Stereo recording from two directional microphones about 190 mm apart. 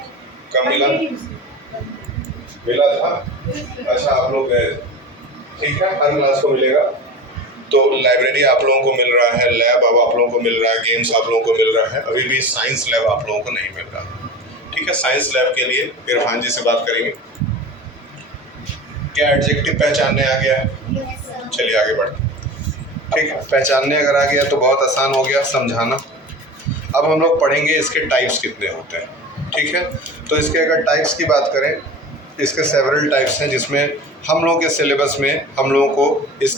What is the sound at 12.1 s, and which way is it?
Speech, 10° right (ahead or behind).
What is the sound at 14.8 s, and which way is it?
A man's voice, 5° left (ahead or behind).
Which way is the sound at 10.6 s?
30° right (ahead or behind).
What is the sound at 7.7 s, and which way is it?
A man's voice, 60° right (ahead or behind).